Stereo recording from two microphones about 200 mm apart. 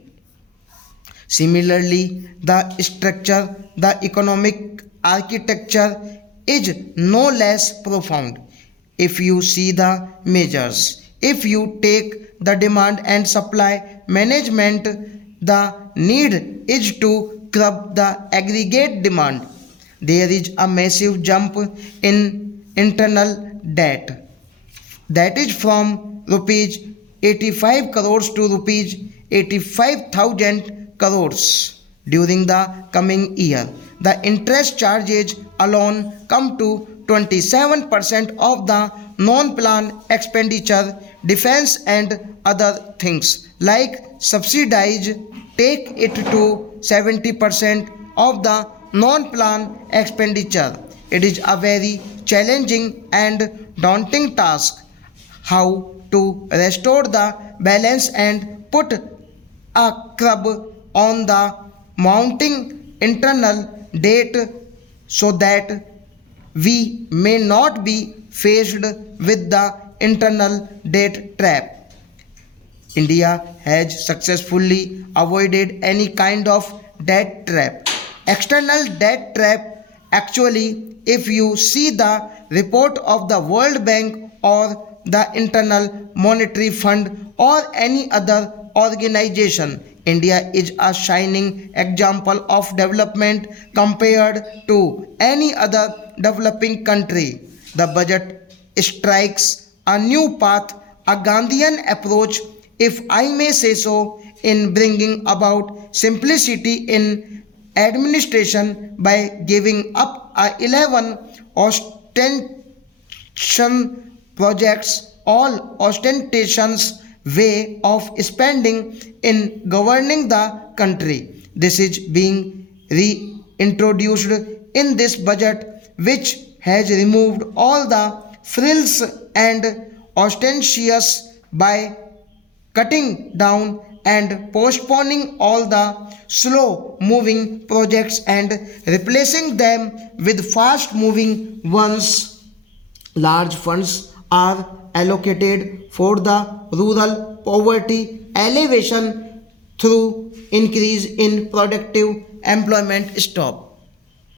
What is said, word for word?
Similarly, the structure, the economic architecture is no less profound. If you see the measures, if you take the demand and supply management, the need is to curb the aggregate demand. There is a massive jump in internal debt, that is from rupees eighty-five crores to rupees eighty-five thousand crores during the coming year. The interest charges alone come to twenty-seven percent of the non-plan expenditure. Defense and other things like subsidies take it to seventy percent of the non-plan expenditure. It is a very challenging and daunting task how to restore the balance and put a curb on the mounting internal debt so that we may not be faced with the internal debt trap. India has successfully avoided any kind of debt trap. External debt trap, actually, if you see the report of the World Bank or the International Monetary Fund or any other organization, India is a shining example of development compared to any other developing country. The budget strikes a new path, a Gandhian approach, if I may say so, in bringing about simplicity in administration by giving up a eleven ostentation projects, all ostentations way of spending in governing the country. This is being reintroduced in this budget, which has removed all the frills and ostentatious by cutting down and postponing all the slow moving projects and replacing them with fast moving ones. Large funds are allocated for the rural poverty alleviation through increase in productive employment. Stop.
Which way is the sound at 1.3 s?
50° left (ahead or behind).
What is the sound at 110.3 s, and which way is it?
A man's voice, 50° left (ahead or behind).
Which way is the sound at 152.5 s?
55° left (ahead or behind).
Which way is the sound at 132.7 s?
50° left (ahead or behind).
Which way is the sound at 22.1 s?
50° left (ahead or behind).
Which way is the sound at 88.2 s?
50° left (ahead or behind).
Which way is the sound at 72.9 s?
50° left (ahead or behind).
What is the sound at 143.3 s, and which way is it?
Speech, 30° left (ahead or behind).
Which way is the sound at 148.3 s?
15° left (ahead or behind).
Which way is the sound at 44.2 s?
50° left (ahead or behind).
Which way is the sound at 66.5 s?
50° left (ahead or behind).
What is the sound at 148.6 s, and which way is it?
Speech, 25° left (ahead or behind).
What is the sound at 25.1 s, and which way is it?
A man's voice, 50° left (ahead or behind).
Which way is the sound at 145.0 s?
30° left (ahead or behind).